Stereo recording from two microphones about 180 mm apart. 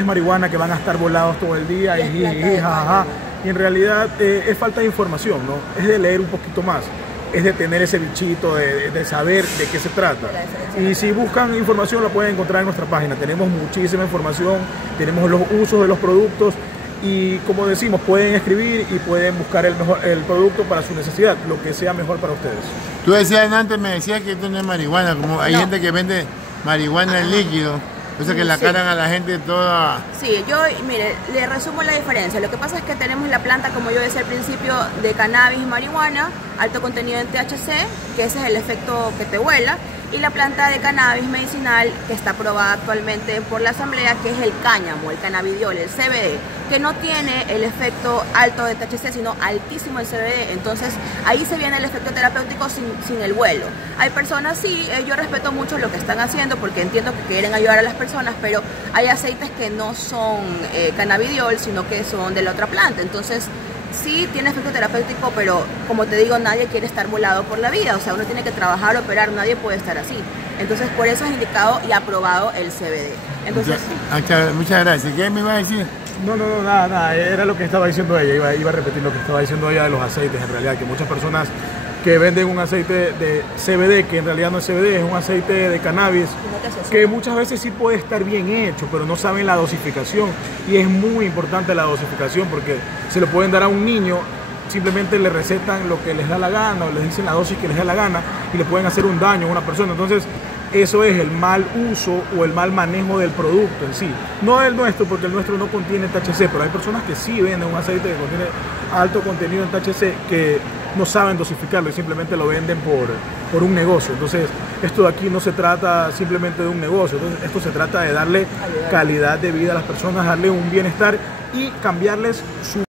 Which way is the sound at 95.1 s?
15° right (ahead or behind).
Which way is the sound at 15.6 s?
10° right (ahead or behind).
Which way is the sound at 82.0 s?
15° right (ahead or behind).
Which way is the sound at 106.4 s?
15° right (ahead or behind).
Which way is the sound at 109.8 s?
10° right (ahead or behind).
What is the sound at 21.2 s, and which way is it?
Speech, 20° right (ahead or behind).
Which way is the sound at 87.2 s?
30° right (ahead or behind).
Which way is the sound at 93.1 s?
15° right (ahead or behind).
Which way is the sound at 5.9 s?
10° right (ahead or behind).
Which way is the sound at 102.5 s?
5° right (ahead or behind).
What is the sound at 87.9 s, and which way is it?
A man's voice, 15° right (ahead or behind).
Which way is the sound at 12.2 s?
10° right (ahead or behind).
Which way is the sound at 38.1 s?
25° right (ahead or behind).